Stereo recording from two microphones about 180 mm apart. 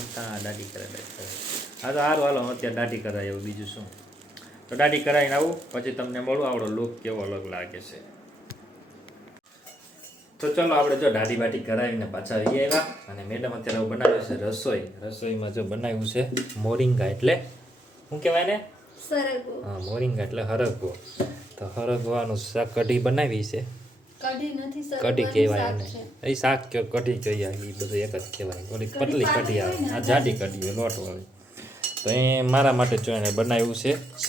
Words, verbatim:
હા દાઢી કરાવી હા તો સારું હાલો અત્યારે દાઢી કરાવી આવું બીજું શું તો દાઢી કરાવીને આવું પછી તમને મળું આવડો લુક કેવો અલગ લાગે છે તો ચલો આપણે જો દાઢી બાટી કરાવીને પાછા આવી આવ્યા અને મેડમ અત્યારે બનાવ્યું છે રસોઈ રસોઈમાં જો બનાવ્યું છે મોરિંગા એટલે શું કહેવાય ને સરગવો હા મોરિંગા એટલે હરગવો તો હરગવાનું શાક કઢી બનાવી છે કઢી નથી સર કઢી કહેવાય ને એ શાક કે કઢી કહીએ એ બધું એક જ કહેવાય ઓલી પતલી કઢી આવે આ જાડી કઢી હોય લોટ વાળી તો એ મારા માટે જો એને બનાવ્યું છે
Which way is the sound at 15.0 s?
25° left (ahead or behind).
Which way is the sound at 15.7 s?
5° right (ahead or behind).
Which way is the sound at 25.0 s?
Centre (ahead or behind).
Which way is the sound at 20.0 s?
5° right (ahead or behind).